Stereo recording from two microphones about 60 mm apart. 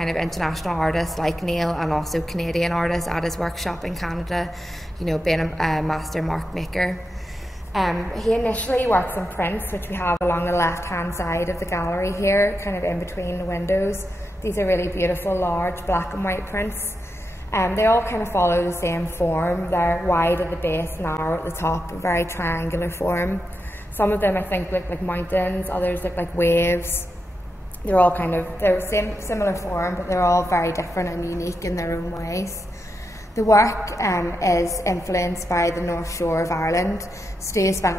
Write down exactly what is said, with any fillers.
kind of international artists like Neil and also Canadian artists at his workshop in Canada, you know, being a, a master mark maker. Um, he initially works in prints, which we have along the left hand side of the gallery here, kind of in between the windows. These are really beautiful large black and white prints. Um, they all kind of follow the same form. They're wide at the base, narrow at the top, a very triangular form. Some of them I think look like mountains, others look like waves. They're all kind of, they're the same, similar form, but they're all very different and unique in their own ways. The work um, is influenced by the North Shore of Ireland. Stu spent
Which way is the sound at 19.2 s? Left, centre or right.
Left.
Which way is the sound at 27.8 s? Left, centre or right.
Left.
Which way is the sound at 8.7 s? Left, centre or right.
Left.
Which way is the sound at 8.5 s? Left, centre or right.
Centre.